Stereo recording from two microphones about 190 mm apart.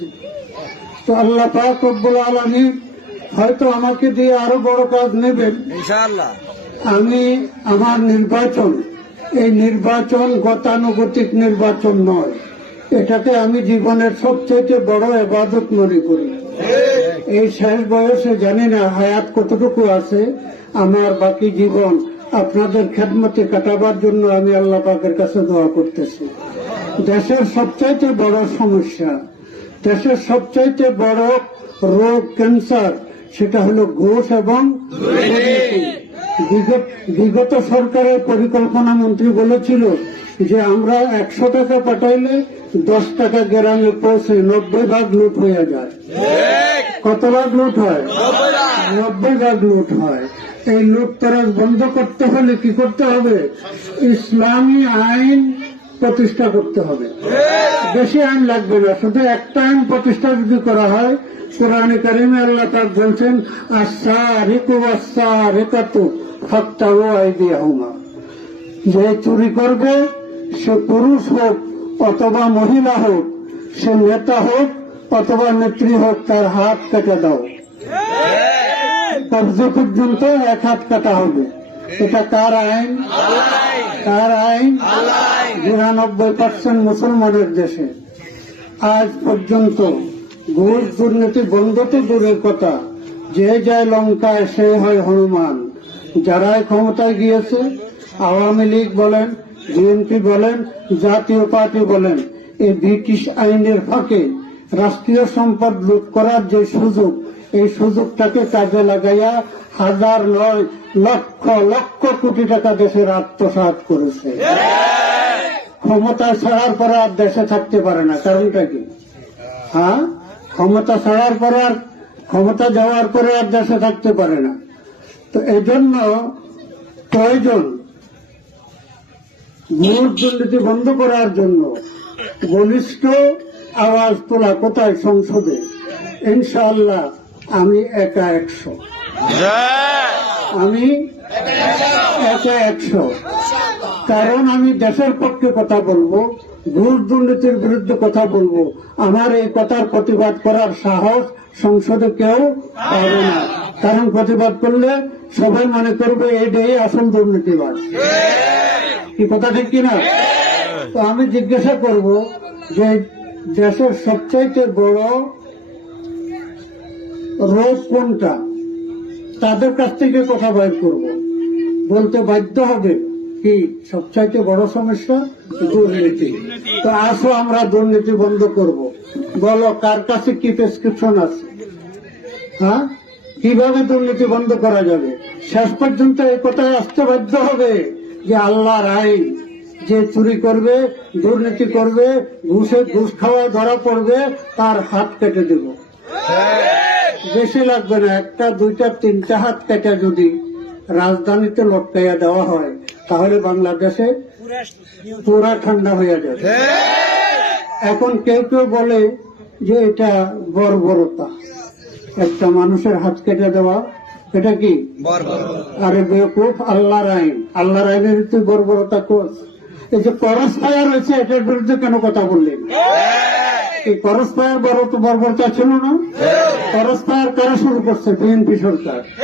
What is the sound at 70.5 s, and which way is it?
Speech, 30° left (ahead or behind).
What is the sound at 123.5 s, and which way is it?
A man's voice, 30° left (ahead or behind).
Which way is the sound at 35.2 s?
60° left (ahead or behind).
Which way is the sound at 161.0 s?
30° left (ahead or behind).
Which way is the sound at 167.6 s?
35° left (ahead or behind).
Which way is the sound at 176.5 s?
10° left (ahead or behind).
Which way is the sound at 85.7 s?
35° left (ahead or behind).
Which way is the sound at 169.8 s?
35° left (ahead or behind).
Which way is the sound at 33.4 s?
50° left (ahead or behind).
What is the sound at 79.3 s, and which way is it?
Speech, 35° left (ahead or behind).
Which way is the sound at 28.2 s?
35° left (ahead or behind).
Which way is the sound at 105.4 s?
40° left (ahead or behind).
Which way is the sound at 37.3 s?
40° left (ahead or behind).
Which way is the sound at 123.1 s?
45° left (ahead or behind).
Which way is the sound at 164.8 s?
45° left (ahead or behind).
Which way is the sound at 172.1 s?
55° left (ahead or behind).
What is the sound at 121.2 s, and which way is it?
A man's voice, 35° left (ahead or behind).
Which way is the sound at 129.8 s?
50° left (ahead or behind).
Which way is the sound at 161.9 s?
55° left (ahead or behind).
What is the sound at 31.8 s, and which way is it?
Speech, 40° left (ahead or behind).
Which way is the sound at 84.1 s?
30° left (ahead or behind).